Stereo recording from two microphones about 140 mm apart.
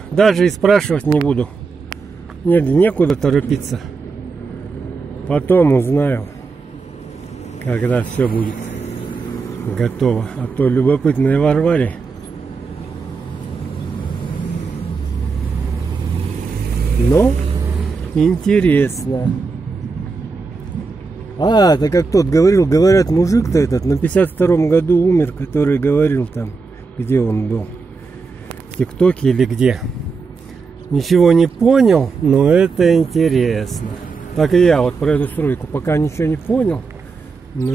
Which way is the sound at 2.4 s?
10° left (ahead or behind).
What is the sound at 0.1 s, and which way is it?
Speech, 5° left (ahead or behind).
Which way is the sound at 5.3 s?
15° left (ahead or behind).